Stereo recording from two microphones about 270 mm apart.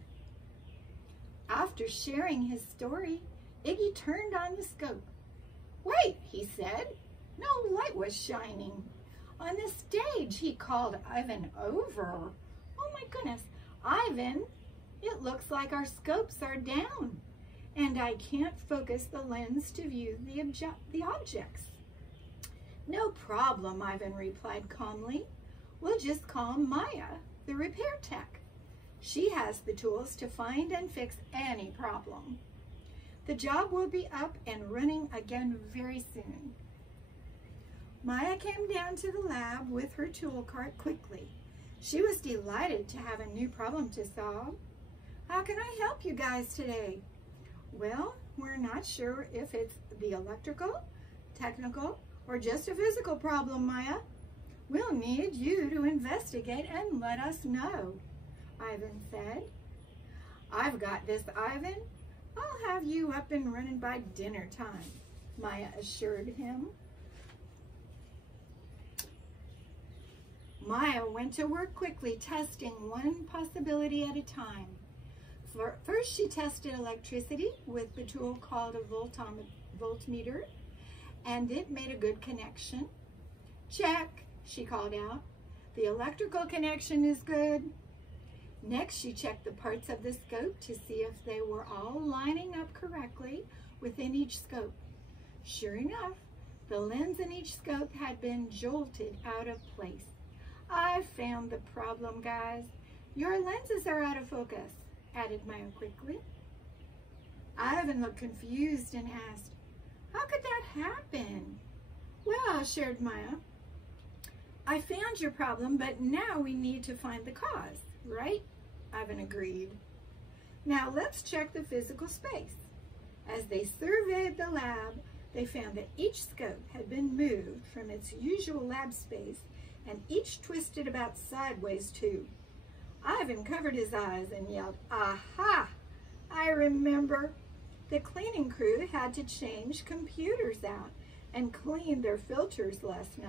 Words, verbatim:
After sharing his story, Iggy turned on the scope. "Wait," he said. No light was shining. On the stage, he called Ivan over. "Oh my goodness, Ivan, it looks like our scopes are down, and I can't focus the lens to view the, obje the objects." "No problem," Ivan replied calmly. "We'll just call Maya, the repair tech. She has the tools to find and fix any problem. The job will be up and running again very soon." Maya came down to the lab with her tool cart quickly. She was delighted to have a new problem to solve. "How can I help you guys today?" "Well, we're not sure if it's the electrical, technical, or just a physical problem, Maya. We'll need you to investigate and let us know," Ivan said. "I've got this, Ivan. I'll have you up and running by dinner time," Maya assured him. Maya went to work quickly, testing one possibility at a time. First, she tested electricity with the tool called a voltmeter, and it made a good connection. "Check," she called out. "The electrical connection is good." Next, she checked the parts of the scope to see if they were all lining up correctly within each scope. Sure enough, the lens in each scope had been jolted out of place. "I found the problem, guys. Your lenses are out of focus," added Maya quickly. Ivan looked confused and asked, "How could that happen?" "Well," shared Maya, "I found your problem, but now we need to find the cause, right?" Ivan agreed. "Now let's check the physical space." As they surveyed the lab, they found that each scope had been moved from its usual lab space, and each twisted about sideways too. Ivan covered his eyes and yelled, "Aha! I remember. The cleaning crew had to change computers out and clean their filters last night.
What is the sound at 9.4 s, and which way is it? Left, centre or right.
A woman's voice, centre.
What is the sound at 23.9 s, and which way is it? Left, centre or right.
A woman's voice, centre.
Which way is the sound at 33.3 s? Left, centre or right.
Centre.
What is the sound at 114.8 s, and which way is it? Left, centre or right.
A woman's voice, centre.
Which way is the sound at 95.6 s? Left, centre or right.
Centre.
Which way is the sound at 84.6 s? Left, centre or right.
Centre.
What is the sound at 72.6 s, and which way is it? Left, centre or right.
A woman's voice, centre.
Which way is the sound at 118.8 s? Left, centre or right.
Centre.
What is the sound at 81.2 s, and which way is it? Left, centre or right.
A woman's voice, centre.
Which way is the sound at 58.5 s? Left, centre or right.
Centre.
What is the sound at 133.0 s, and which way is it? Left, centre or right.
A woman's voice, centre.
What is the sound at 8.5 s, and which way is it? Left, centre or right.
A woman's voice, centre.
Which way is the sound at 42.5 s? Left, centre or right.
Centre.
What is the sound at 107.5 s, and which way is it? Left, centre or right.
Child singing, centre.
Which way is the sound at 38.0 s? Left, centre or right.
Centre.